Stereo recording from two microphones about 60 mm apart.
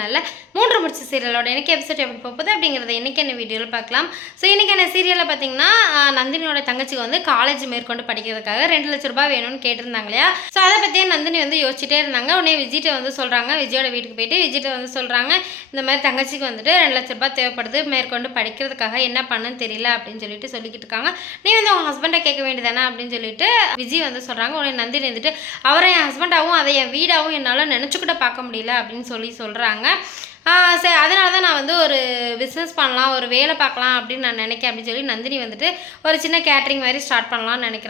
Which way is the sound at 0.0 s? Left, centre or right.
Right.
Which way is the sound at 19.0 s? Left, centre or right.
Right.